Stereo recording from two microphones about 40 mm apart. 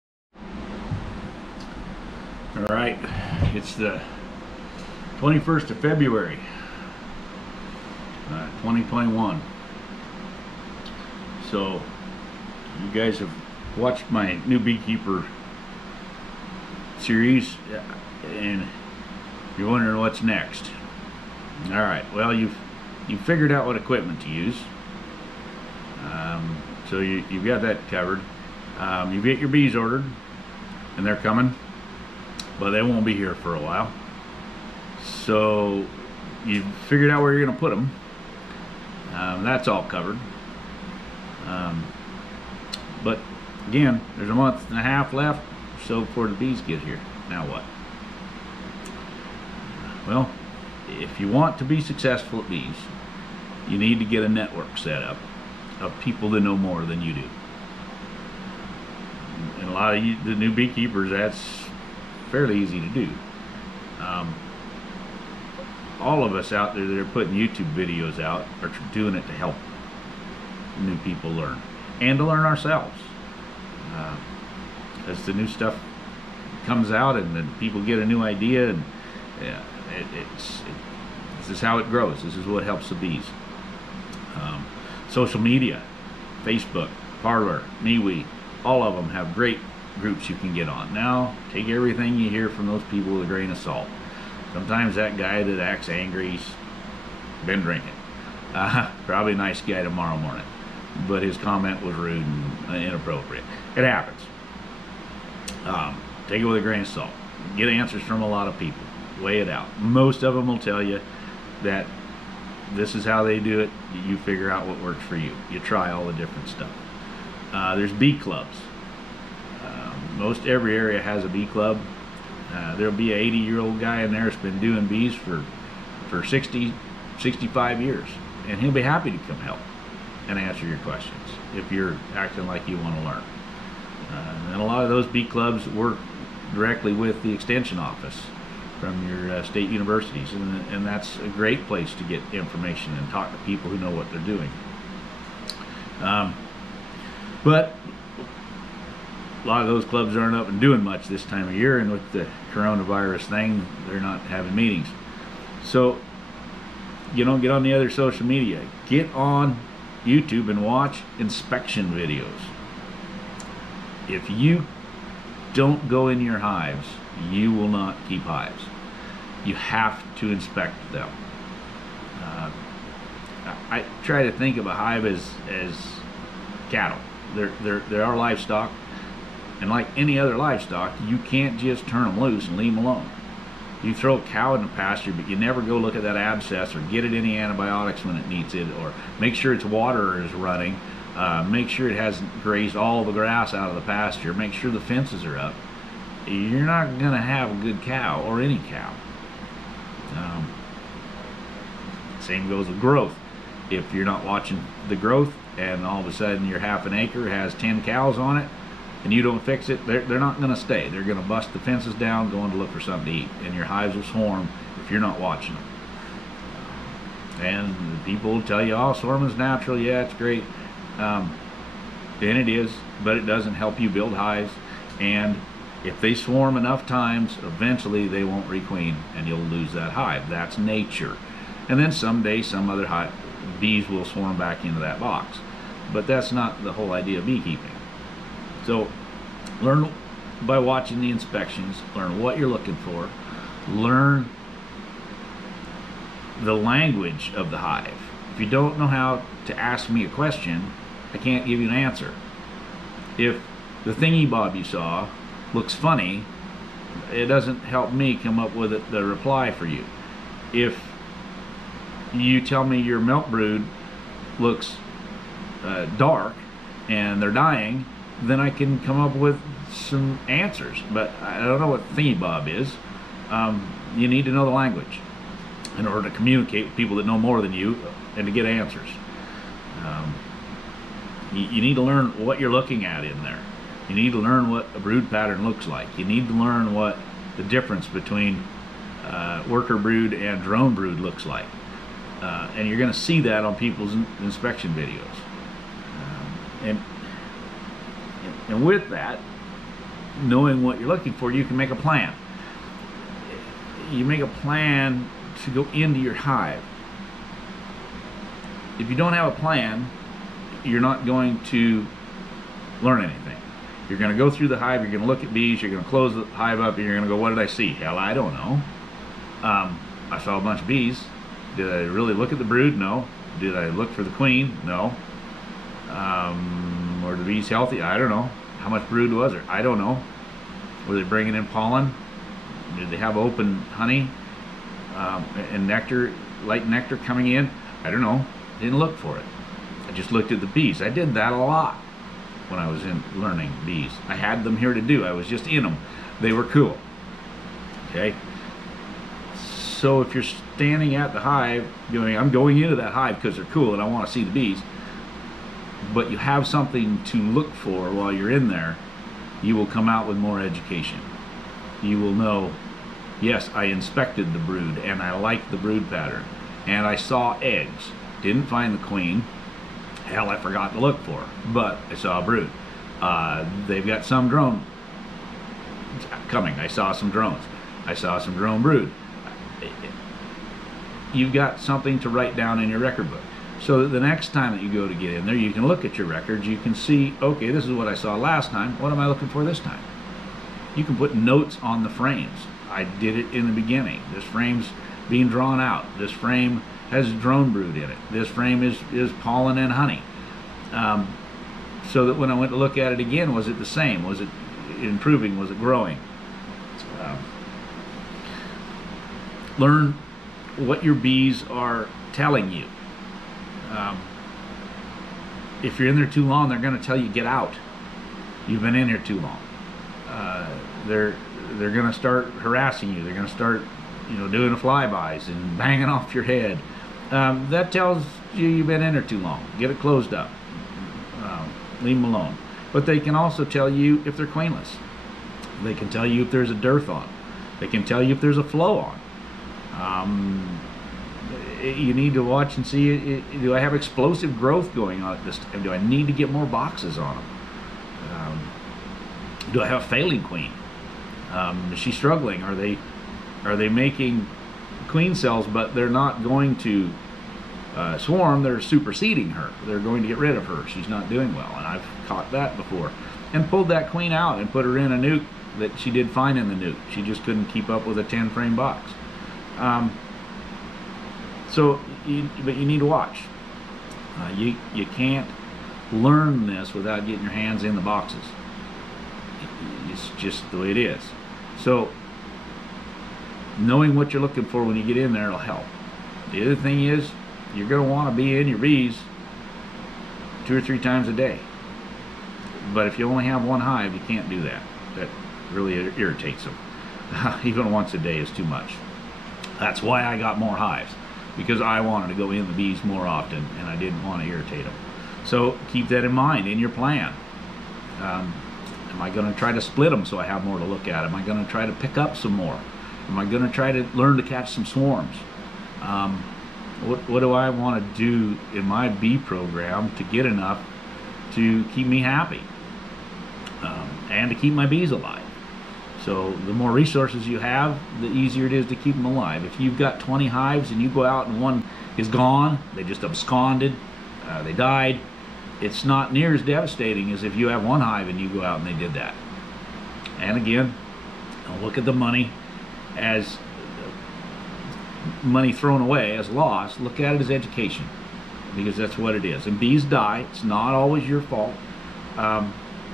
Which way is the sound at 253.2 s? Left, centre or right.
Centre.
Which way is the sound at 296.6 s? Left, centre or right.
Left.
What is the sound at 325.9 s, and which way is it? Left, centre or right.
Speech, left.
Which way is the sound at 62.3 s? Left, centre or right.
Centre.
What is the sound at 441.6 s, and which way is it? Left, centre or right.
Speech, left.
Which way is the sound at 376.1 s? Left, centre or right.
Left.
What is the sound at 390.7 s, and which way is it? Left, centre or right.
Speech, left.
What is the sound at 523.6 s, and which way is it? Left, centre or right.
Speech, left.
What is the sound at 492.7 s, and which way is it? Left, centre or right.
Speech, left.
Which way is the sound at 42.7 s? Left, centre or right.
Left.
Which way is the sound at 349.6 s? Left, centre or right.
Centre.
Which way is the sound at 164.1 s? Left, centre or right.
Left.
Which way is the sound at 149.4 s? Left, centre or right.
Left.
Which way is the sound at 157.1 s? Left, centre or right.
Left.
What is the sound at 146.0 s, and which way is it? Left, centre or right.
Speech, left.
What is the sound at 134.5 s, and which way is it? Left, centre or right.
Speech, left.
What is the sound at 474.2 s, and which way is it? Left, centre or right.
Speech, left.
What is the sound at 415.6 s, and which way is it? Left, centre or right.
Speech, left.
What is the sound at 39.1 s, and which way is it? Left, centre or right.
Speech, centre.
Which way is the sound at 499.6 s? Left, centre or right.
Left.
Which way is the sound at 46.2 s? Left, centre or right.
Centre.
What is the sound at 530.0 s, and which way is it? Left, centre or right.
Speech, centre.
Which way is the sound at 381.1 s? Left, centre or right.
Left.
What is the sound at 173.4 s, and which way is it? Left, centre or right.
Speech, left.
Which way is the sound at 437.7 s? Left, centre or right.
Centre.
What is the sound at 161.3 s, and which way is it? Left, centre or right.
Speech, left.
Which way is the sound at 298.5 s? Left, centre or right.
Left.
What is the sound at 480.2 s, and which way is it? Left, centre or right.
Speech, left.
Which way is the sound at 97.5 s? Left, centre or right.
Centre.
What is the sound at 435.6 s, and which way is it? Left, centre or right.
Speech, left.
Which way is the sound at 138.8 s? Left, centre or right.
Left.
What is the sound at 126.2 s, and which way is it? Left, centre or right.
Speech, centre.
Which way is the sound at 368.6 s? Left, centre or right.
Centre.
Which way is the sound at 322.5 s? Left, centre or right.
Left.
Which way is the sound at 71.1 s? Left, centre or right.
Left.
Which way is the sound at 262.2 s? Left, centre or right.
Centre.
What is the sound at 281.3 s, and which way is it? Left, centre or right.
Speech, left.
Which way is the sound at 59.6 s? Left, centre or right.
Left.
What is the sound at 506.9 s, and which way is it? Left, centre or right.
Speech, left.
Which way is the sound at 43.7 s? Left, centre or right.
Left.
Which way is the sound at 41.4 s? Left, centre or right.
Left.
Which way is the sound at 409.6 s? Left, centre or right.
Left.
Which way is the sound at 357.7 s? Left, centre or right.
Left.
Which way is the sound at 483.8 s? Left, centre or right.
Left.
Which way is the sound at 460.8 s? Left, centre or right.
Centre.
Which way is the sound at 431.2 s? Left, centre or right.
Left.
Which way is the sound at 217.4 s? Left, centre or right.
Left.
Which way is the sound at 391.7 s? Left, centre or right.
Left.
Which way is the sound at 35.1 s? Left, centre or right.
Left.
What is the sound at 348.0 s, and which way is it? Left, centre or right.
Speech, centre.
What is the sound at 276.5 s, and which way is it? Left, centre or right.
Speech, centre.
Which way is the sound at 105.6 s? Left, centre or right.
Left.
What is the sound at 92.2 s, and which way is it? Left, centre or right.
Speech, left.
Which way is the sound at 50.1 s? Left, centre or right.
Left.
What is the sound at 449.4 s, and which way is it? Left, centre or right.
Speech, left.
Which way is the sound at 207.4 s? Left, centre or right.
Left.